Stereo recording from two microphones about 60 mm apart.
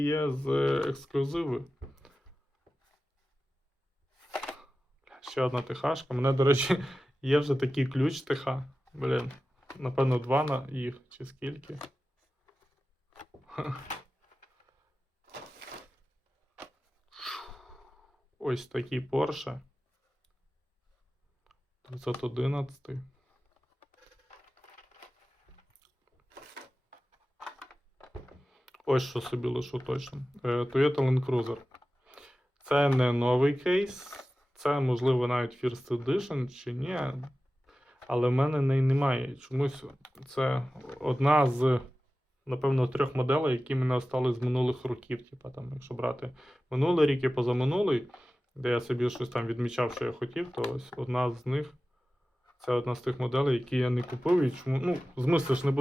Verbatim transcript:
є з ексклюзиви. Ще одна ТХшка. У мене, до речі, є вже такий ключ ТХ. Блін, напевно, два на їх, чи скільки. Ось такий Porsche. дев'ятсот одинадцять. Ось що собі лишу точно. Toyota Land Cruiser. Це не новий кейс. Це, можливо, навіть First Edition, чи ні. Але в мене не, немає. Чомусь це одна з, напевно, трьох моделей, які мене остались з минулих років. Типа, там, якщо брати минулий рік і позаминулий, де я собі щось там відмічав, що я хотів, то ось одна з них. Це одна з тих моделей, які я не купив. І чому, ну, в смислі ж не буду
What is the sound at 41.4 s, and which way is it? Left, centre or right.
Speech, right.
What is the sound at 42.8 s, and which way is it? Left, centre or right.
Speech, right.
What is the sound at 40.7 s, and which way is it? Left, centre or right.
Speech, centre.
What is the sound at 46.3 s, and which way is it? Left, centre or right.
Speech, centre.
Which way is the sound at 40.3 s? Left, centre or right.
Centre.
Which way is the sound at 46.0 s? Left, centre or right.
Right.